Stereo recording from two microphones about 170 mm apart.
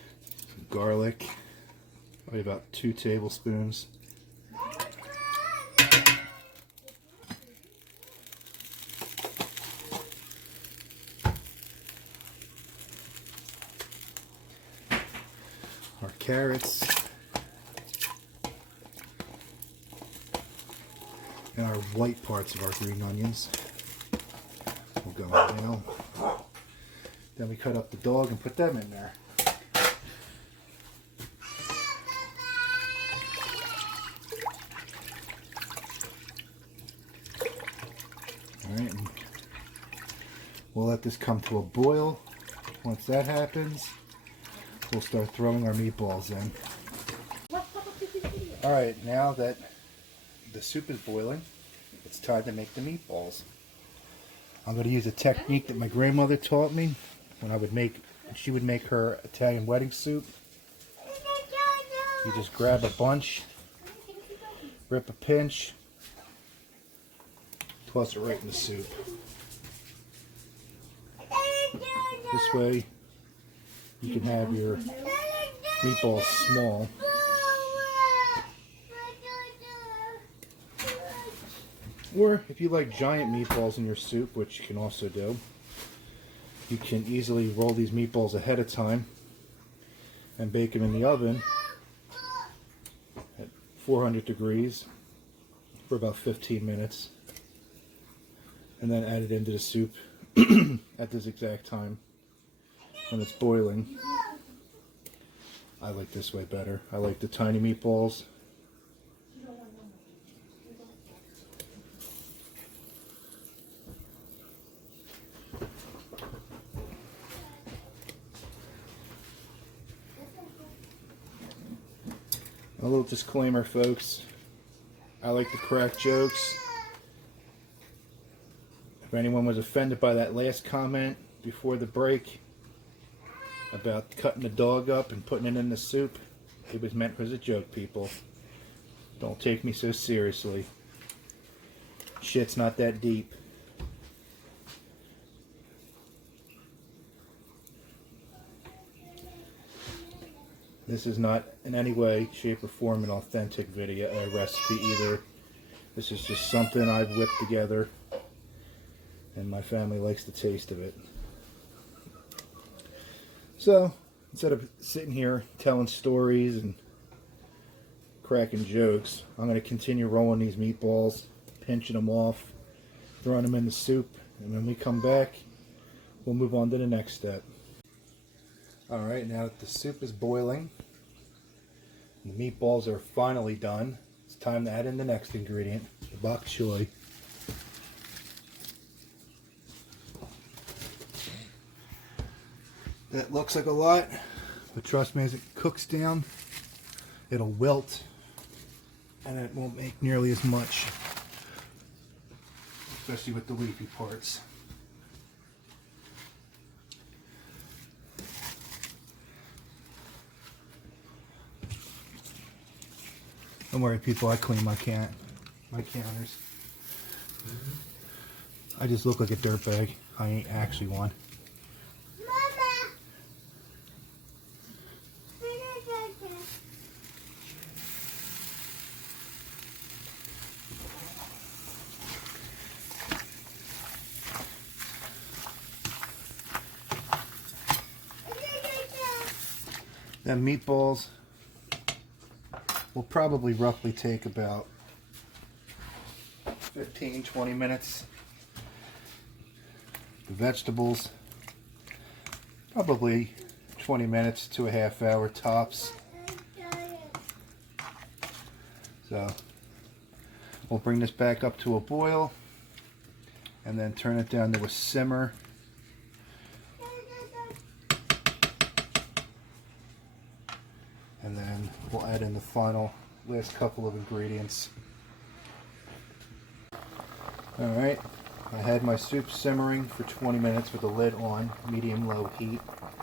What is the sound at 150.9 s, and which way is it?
Speech, 40° left (ahead or behind).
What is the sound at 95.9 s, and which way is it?
Speech, 40° left (ahead or behind).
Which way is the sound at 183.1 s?
35° left (ahead or behind).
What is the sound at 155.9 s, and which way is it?
Speech, 40° left (ahead or behind).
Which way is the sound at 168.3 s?
40° left (ahead or behind).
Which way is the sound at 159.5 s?
40° left (ahead or behind).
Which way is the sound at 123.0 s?
40° left (ahead or behind).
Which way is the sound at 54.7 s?
40° left (ahead or behind).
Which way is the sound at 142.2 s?
40° left (ahead or behind).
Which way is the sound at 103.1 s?
35° left (ahead or behind).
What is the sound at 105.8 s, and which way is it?
Speech, 35° left (ahead or behind).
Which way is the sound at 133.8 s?
40° left (ahead or behind).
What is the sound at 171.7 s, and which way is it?
Speech, 40° left (ahead or behind).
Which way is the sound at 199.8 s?
50° left (ahead or behind).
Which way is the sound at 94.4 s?
40° left (ahead or behind).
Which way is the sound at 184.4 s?
40° left (ahead or behind).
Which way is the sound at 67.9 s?
45° left (ahead or behind).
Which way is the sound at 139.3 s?
35° left (ahead or behind).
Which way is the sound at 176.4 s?
40° left (ahead or behind).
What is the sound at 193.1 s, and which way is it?
Speech, 40° left (ahead or behind).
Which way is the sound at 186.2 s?
40° left (ahead or behind).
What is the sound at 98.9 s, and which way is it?
Speech, 40° left (ahead or behind).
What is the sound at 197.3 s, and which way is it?
Speech, 45° left (ahead or behind).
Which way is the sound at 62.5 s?
30° left (ahead or behind).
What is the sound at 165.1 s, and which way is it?
Speech, 40° left (ahead or behind).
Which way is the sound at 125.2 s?
40° left (ahead or behind).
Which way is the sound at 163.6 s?
40° left (ahead or behind).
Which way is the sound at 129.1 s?
40° left (ahead or behind).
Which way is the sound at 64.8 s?
35° left (ahead or behind).